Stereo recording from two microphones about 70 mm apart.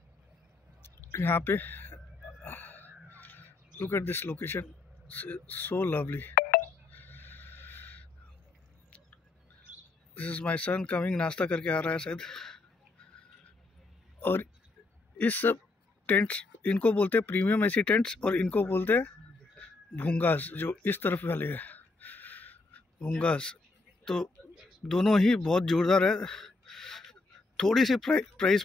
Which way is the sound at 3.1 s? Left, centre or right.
Left.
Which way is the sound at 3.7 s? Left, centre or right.
Left.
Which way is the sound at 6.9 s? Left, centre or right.
Left.